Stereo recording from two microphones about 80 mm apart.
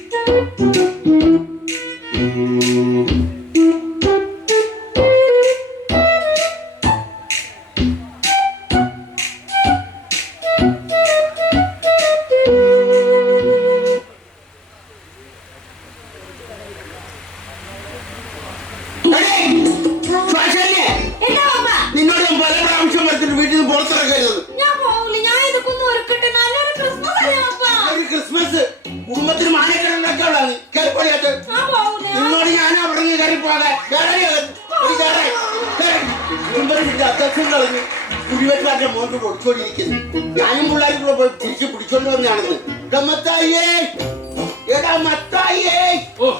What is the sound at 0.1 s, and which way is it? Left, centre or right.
Music, left.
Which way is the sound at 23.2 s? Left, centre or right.
Left.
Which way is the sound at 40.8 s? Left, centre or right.
Left.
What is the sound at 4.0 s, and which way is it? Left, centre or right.
Music, left.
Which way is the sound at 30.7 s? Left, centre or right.
Left.